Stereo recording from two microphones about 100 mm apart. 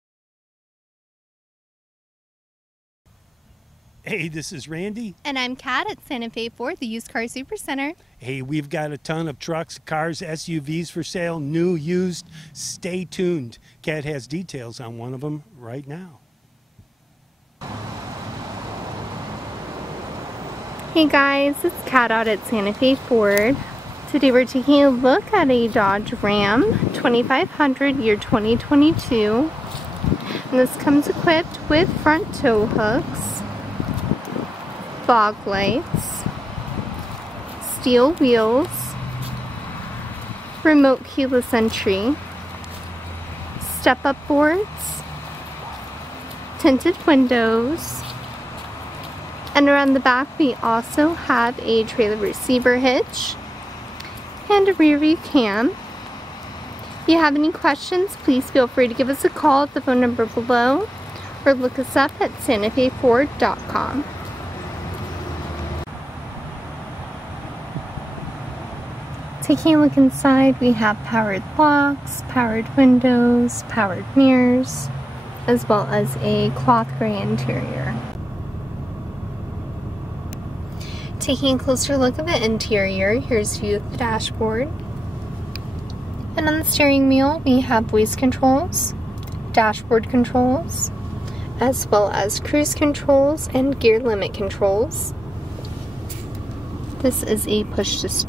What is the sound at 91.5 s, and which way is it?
Speech, centre (ahead or behind).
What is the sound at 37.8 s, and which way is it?
Speech, centre (ahead or behind).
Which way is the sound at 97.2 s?
5° right (ahead or behind).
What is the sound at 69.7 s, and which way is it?
Speech, 30° right (ahead or behind).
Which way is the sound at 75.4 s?
10° left (ahead or behind).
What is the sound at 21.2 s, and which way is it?
Speech, 5° right (ahead or behind).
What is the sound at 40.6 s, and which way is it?
Speech, centre (ahead or behind).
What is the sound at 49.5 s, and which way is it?
Speech, centre (ahead or behind).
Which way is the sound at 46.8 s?
5° right (ahead or behind).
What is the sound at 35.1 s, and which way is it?
Speech, centre (ahead or behind).